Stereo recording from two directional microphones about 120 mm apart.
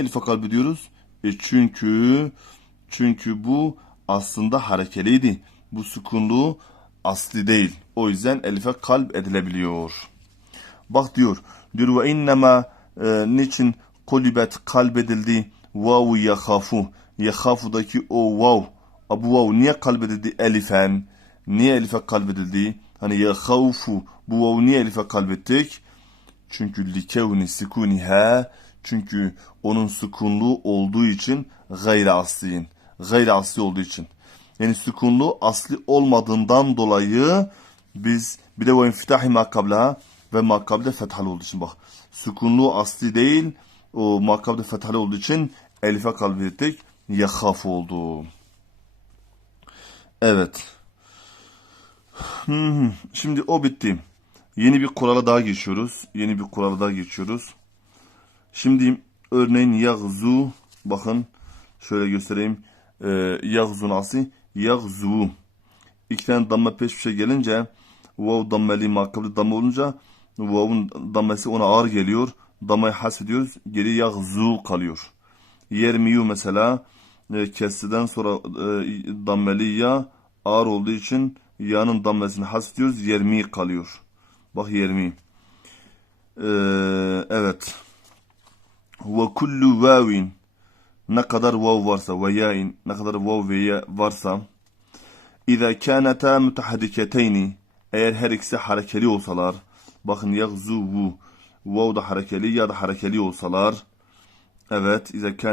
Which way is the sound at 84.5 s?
25° left (ahead or behind).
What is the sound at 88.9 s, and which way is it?
Speech, 25° left (ahead or behind).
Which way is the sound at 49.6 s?
45° left (ahead or behind).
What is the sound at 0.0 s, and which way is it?
Speech, 50° left (ahead or behind).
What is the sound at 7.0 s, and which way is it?
Speech, 30° left (ahead or behind).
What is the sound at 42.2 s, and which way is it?
Speech, 40° left (ahead or behind).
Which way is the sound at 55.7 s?
15° left (ahead or behind).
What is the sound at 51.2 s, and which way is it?
Gasp, 40° left (ahead or behind).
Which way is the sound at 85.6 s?
20° left (ahead or behind).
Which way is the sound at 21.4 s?
35° left (ahead or behind).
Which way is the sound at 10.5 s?
30° left (ahead or behind).